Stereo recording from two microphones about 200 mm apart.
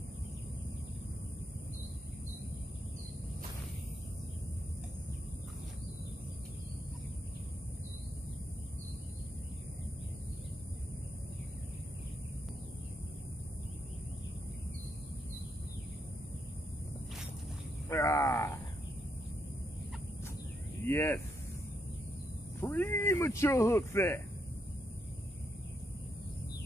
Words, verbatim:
Ah, yes, premature hook set.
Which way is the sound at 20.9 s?
10° left (ahead or behind).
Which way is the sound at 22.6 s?
10° left (ahead or behind).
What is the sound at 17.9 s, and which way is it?
Speech, 15° left (ahead or behind).